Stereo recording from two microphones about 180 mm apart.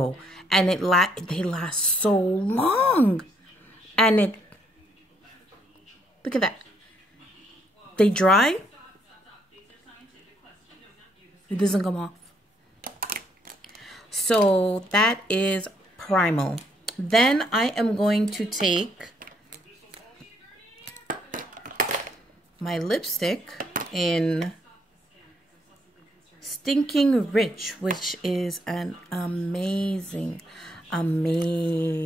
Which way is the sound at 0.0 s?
Centre (ahead or behind).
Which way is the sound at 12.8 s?
50° right (ahead or behind).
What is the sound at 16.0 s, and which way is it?
Speech, 5° left (ahead or behind).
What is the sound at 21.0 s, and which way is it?
Hands, 50° right (ahead or behind).